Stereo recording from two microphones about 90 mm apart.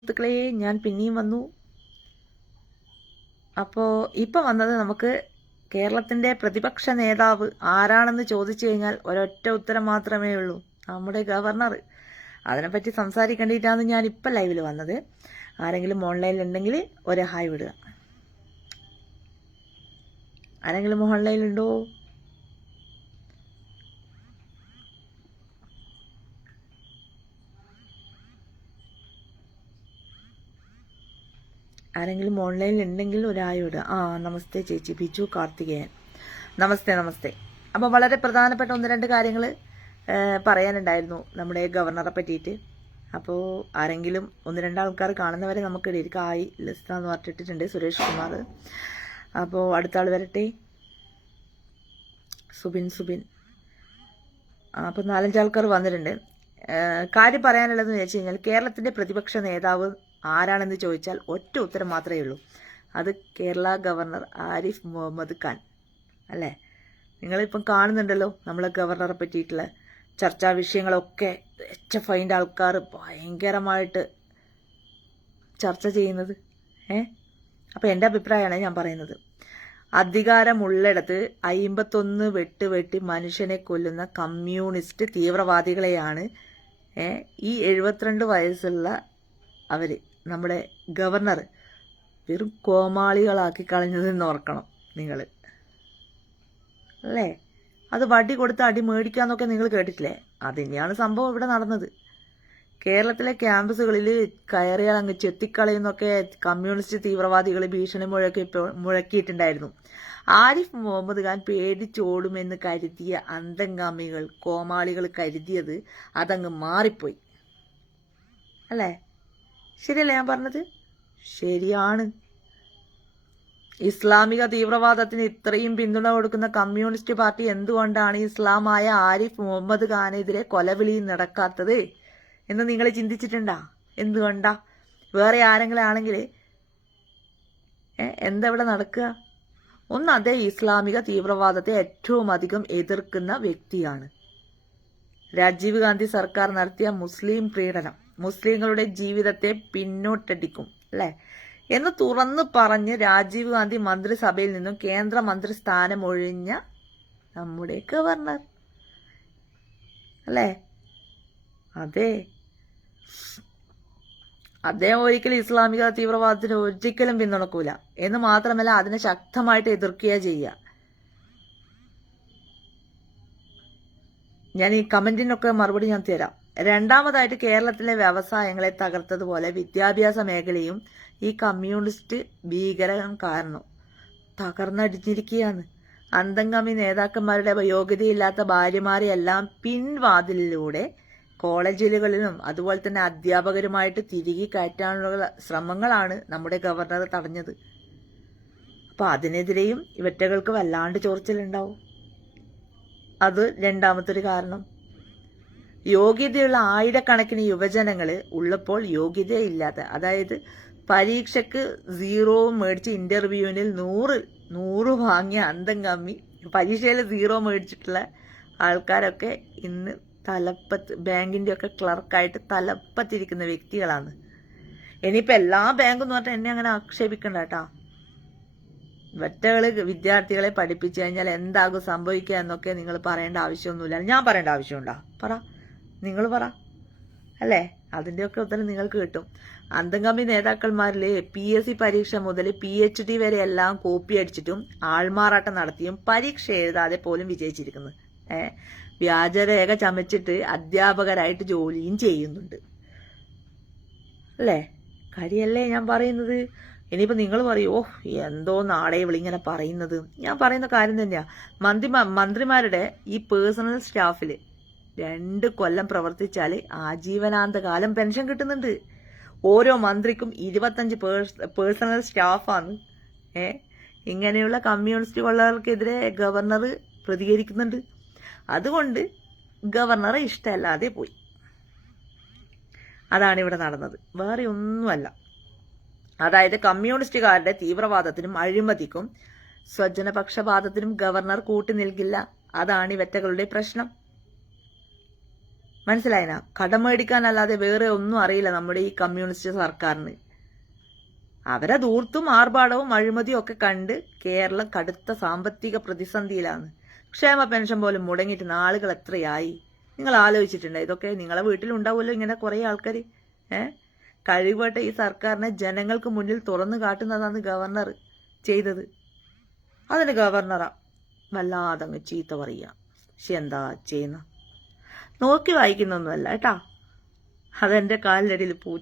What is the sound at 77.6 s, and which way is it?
A man's voice, 30° left (ahead or behind).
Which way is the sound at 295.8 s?
30° left (ahead or behind).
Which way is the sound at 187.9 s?
35° left (ahead or behind).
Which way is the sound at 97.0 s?
35° left (ahead or behind).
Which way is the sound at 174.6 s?
35° left (ahead or behind).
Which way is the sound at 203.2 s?
35° left (ahead or behind).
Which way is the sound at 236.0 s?
30° left (ahead or behind).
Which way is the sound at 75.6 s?
35° left (ahead or behind).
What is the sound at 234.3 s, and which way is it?
A woman's voice, 20° left (ahead or behind).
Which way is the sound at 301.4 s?
35° left (ahead or behind).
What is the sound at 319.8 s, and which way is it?
Speech, 25° left (ahead or behind).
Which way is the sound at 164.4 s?
35° left (ahead or behind).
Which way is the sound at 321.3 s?
35° left (ahead or behind).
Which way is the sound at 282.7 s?
25° left (ahead or behind).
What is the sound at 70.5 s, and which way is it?
A man's voice, 35° left (ahead or behind).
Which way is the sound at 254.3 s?
25° left (ahead or behind).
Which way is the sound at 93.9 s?
35° left (ahead or behind).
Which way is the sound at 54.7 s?
30° left (ahead or behind).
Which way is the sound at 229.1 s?
35° left (ahead or behind).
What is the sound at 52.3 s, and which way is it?
Speech, 30° left (ahead or behind).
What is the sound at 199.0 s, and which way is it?
Speech, 35° left (ahead or behind).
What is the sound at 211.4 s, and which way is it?
A woman's voice, 35° left (ahead or behind).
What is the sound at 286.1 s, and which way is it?
A woman's voice, 25° left (ahead or behind).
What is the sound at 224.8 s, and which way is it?
A woman's voice, 25° left (ahead or behind).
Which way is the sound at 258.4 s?
25° left (ahead or behind).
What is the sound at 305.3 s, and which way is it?
Speech, 35° left (ahead or behind).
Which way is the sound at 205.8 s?
35° left (ahead or behind).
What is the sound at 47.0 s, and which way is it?
Speech, 40° left (ahead or behind).